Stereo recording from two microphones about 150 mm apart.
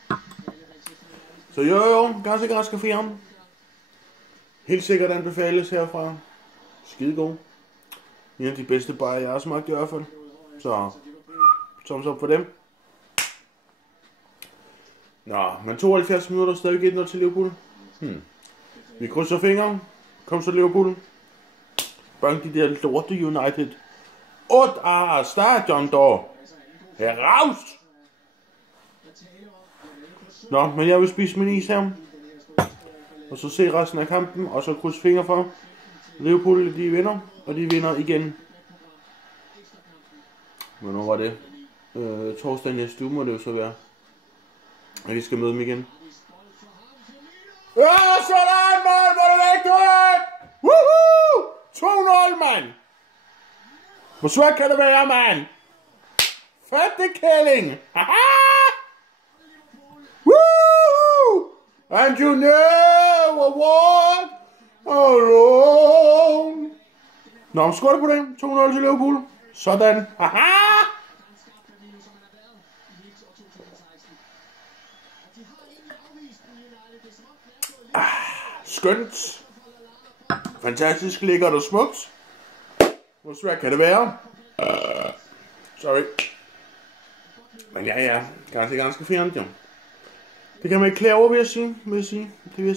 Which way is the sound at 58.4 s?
45° right (ahead or behind).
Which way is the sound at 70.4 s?
15° left (ahead or behind).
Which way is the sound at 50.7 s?
20° left (ahead or behind).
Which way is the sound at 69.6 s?
20° left (ahead or behind).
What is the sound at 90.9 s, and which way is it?
Speech, 15° left (ahead or behind).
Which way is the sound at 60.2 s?
15° left (ahead or behind).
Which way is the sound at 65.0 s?
20° left (ahead or behind).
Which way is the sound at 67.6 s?
20° left (ahead or behind).